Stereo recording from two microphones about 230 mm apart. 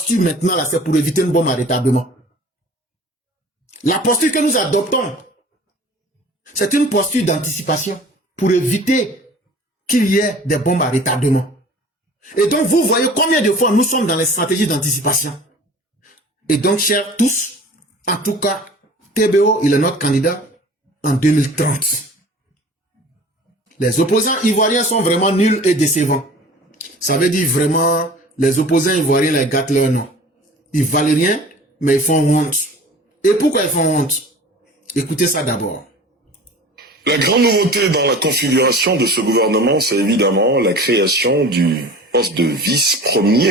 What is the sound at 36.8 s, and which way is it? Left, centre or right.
A man's voice, right.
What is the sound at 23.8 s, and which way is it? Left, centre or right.
Speech, left.